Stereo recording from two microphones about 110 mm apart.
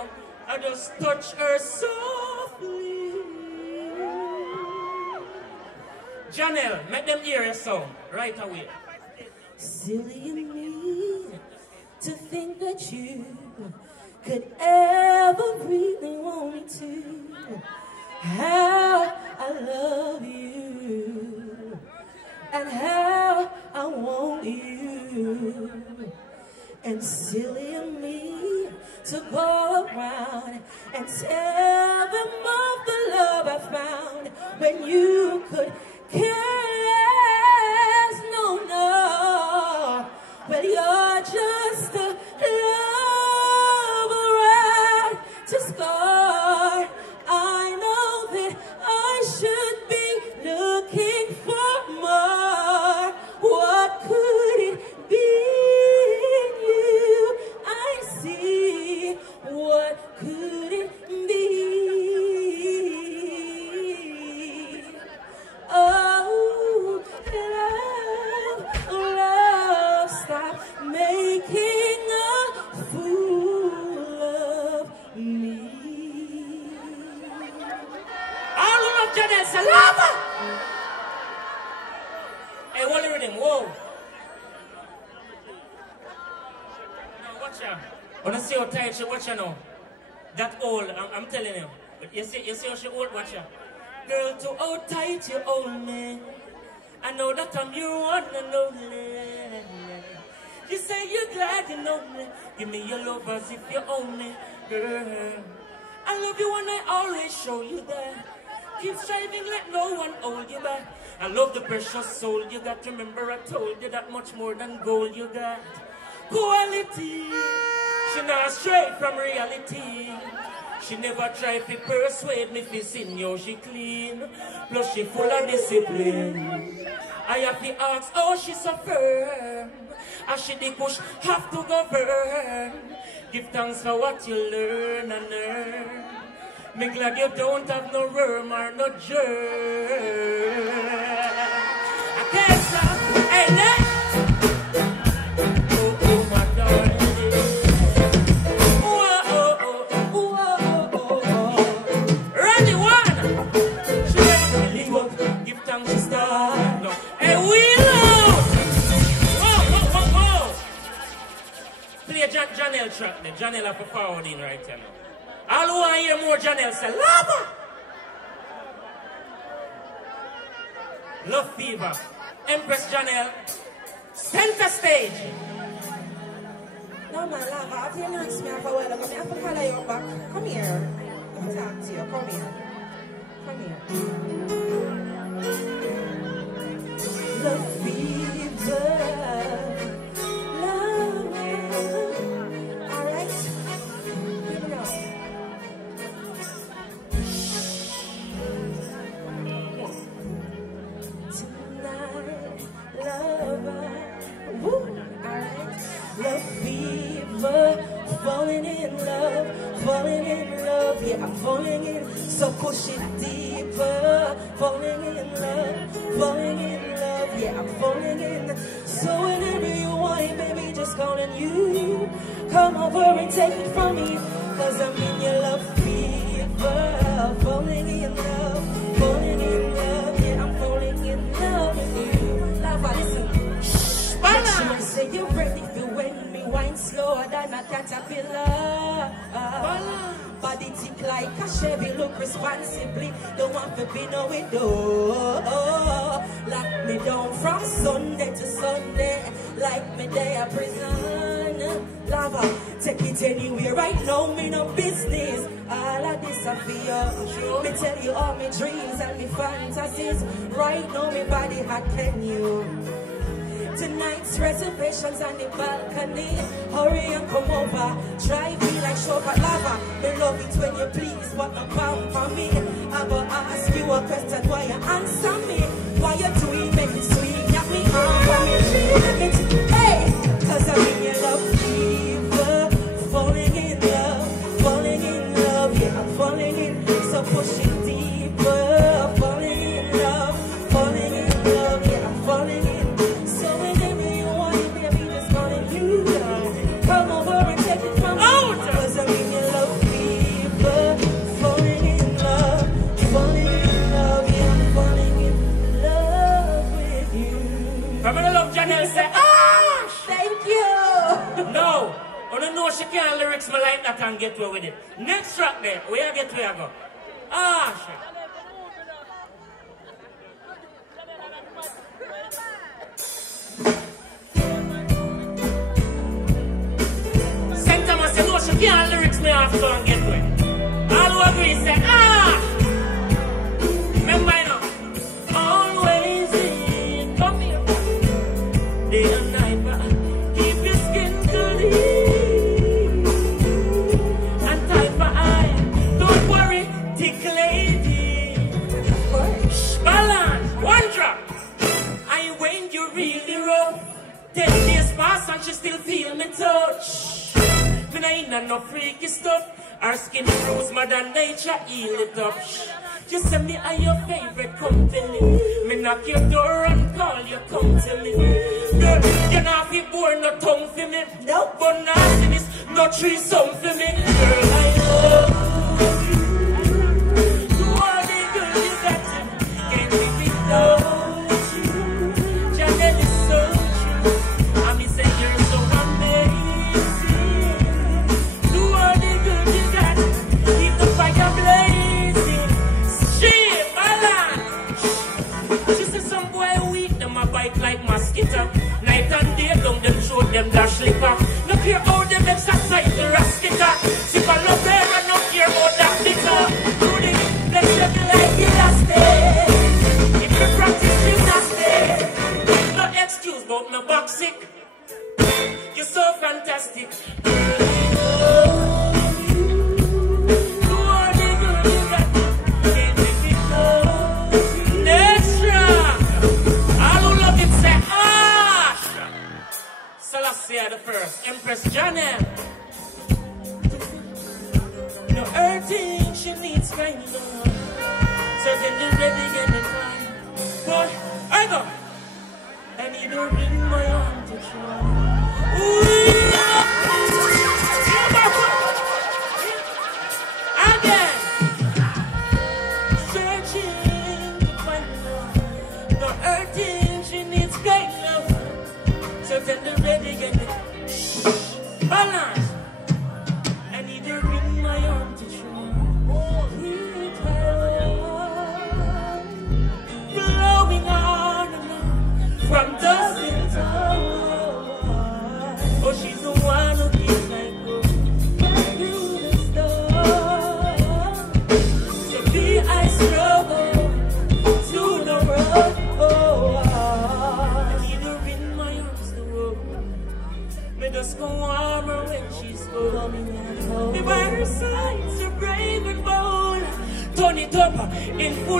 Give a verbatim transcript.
I just touch her softly. Janelle, make them hear a song right away. Silly in me to think that you could ever really want me to. How I love you and how I want you. And silly in me to go around and tell them of the love I found when you could care less. No, no. Well, you're just a lover right to score. I know that I should be looking for more. What could it be in you I see? What could it be? Oh, love, love, stop making a fool of me. All of Janelle Salama. Hey, what are you doing? Whoa. Now, watch out. When I see how tight she watch her now. That old, I'm, I'm telling you. You see, you see how she old, watch her. Girl, to how tight you hold me. I know that I'm your one and only. You say you're glad you know me. Give me your love as if you own me. Girl, I love you and I always show you that. Keep striving, let no one hold you back. I love the precious soul you got. Remember I told you that much more than gold you got. Quality, she not stray from reality. She never tried to persuade me to sin you, she clean. Plus she full of discipline. I have to ask how she so firm. As she the push have to govern. Give thanks for what you learn and earn. Me glad you don't have no worm or no germ. I can't stop, hey, next. Oh, oh, my darling. Whoa, oh, oh, whoa, oh, oh. Randy one. She let me leave up, give thanks to star. No, hey, Willow. Whoa, whoa, whoa, whoa. Play Jan Janelle track there. Janelle have a forward in right here now. All who want to hear more Janelle say, Lava! Love Fever. Empress Janelle. Center stage. No, man, Lava, after you ask me for a while, I'm going to have to call you back. Come here. Let me talk to you. Come here. Come here. Love Fever. Falling in love, falling in love, yeah, I'm falling in, so push it deeper. Falling in love, falling in love, yeah, I'm falling in. So whenever you want, baby, just calling you. Come over and take it from me, cause I'm in your love fever. Falling in love, falling in love, yeah, I'm falling in love with you. Love, listen. Shh, say you're ready to win. Wine slower than a caterpillar. Uh, body tick like a Chevy, look responsibly. Don't want to be no window. Oh, lock me down from Sunday to Sunday, like me day a prison. Lava, take it anywhere right now, me no business. All of this I feel. Me tell you all my dreams and my fantasies. Right now my body hot can you. Tonight's reservations on the balcony. Hurry and come over. Drive me like chocolate lava. Me love it when you please, but not bound for me. I go ask you a question, why you answer me? Why you doing make it sweet? Got me on for me. Hey, cause I'm in your love fever. Falling in love, falling in love. Yeah, I'm falling in, so push it deeper. Falling in love, falling in love. Yeah, I'm falling in. Janelle say, ah! Thank you! No! I don't know she can't lyrics me like that and get away with it. Next track there, where you get where I go? Ah, shit. Saint Thomas say, no, she can't lyrics me after and get away. All who agree say, ah! Remember you know? Always in, come here. Day and night, but keep your skin clean and tight for eye. Don't worry, thick lady. Balance, one drop. I when you really rough. Ten days pass and she still feel me touch. Me nah in no freaky stuff. Our skin froze, Mother Nature heal it up. You say me are your favorite company. Me knock your door and call you come to me. Girl, you not be born no tongue for me. Nope. But nastiness, no tree some for me. Girl, I love you. You are the girl you got to. Can't live without you. Janelle is so true. I me say you're so amazing. You are the girl you got to. Keep the fire blazing. She, balance. She said some boy weak, them a bite like mosquito. Night and day, down them show them dash slipper. Look here how them exercise the rascata. See if I love her and not care about that bitter. Do the bless you like elastic. If you practice gymnastics, no excuse about my back sick. You're so fantastic. Girl, I love you. You are the girl you got. Can't live without you. Extra. All who love it say, Selassie the first, Empress Janelle. No hurting, she needs kind of one. Certainly ready anytime. Boy, I go. I need to bring my arm to try. Ooh, again. Searching to find love. No hurting, she needs kind of one. Certainly ready again. Balance. I need to bring my arm to try. Blowing on and on from dusk till dawn. Oh, she's the one who gives like gold through the storm. So be I struggle to the road. Oh, I need to bring my arms to road. Me just go warmer when she's coming home. By her side, so brave and bold. Turn it up in full.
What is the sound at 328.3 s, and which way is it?
Music, 20° right (ahead or behind).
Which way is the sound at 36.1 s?
15° right (ahead or behind).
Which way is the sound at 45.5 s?
20° right (ahead or behind).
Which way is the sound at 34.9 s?
20° right (ahead or behind).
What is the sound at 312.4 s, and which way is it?
A man's voice, 20° right (ahead or behind).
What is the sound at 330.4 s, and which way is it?
Music, 20° right (ahead or behind).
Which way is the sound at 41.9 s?
20° right (ahead or behind).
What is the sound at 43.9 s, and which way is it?
Singing, 15° right (ahead or behind).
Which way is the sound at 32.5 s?
15° right (ahead or behind).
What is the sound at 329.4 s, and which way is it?
A man's voice, 20° right (ahead or behind).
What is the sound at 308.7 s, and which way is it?
Music, 20° right (ahead or behind).